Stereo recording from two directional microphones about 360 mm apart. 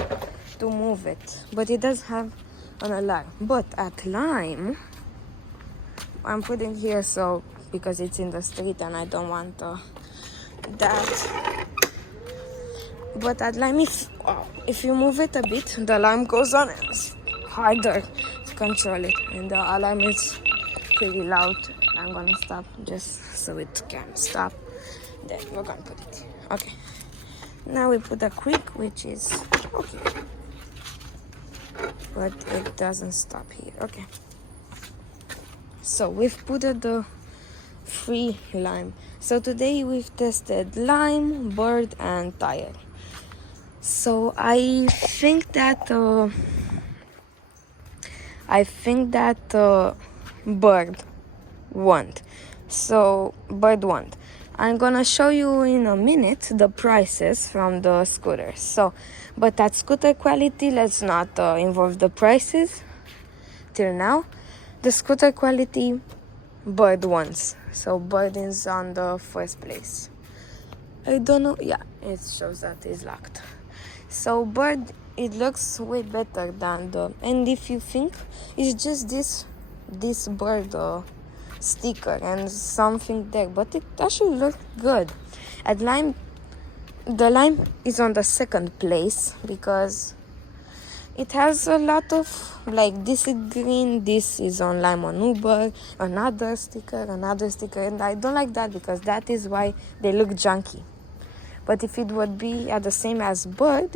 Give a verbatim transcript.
to move it. But it does have an alarm. But at Lime, I'm putting here so because it's in the street and I don't want uh, that. But at Lime, if, uh, if you move it a bit, the alarm goes on and it's harder to control it. And the alarm is pretty loud. I'm gonna stop just so it can stop. Then we're gonna put it. Okay. Now we put a quick, which is okay. But it doesn't stop here. Okay. So we've put the free Lime. So today we've tested Lime, Bird, and Tire. So I think that uh, I think that uh, Bird won. So Bird won. I'm gonna show you in a minute the prices from the scooters. So, but at Scooter Quality, let's not uh, involve the prices till now. The Scooter Quality, Bird wins. So Bird is on the first place. I don't know. Yeah, it shows that it's locked. So Bird, it looks way better than the. And if you think it's just this, this Bird. Uh, sticker and something there, but it actually looks good. At Lime, the Lime is on the second place because it has a lot of, like, this is green, this is on Lime on Uber, another sticker, another sticker, and I don't like that because that is why they look junky. But if it would be at the same as Bird,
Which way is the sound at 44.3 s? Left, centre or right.
Centre.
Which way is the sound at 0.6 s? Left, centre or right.
Left.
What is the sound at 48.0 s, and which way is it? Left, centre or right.
A woman's voice, centre.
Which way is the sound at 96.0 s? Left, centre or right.
Centre.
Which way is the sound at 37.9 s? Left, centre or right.
Left.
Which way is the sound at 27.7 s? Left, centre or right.
Centre.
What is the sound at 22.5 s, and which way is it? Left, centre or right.
Speech, centre.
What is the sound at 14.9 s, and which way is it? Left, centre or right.
Speech, centre.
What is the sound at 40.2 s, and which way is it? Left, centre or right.
Speech, left.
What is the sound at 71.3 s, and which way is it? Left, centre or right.
Speech, centre.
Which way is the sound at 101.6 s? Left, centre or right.
Centre.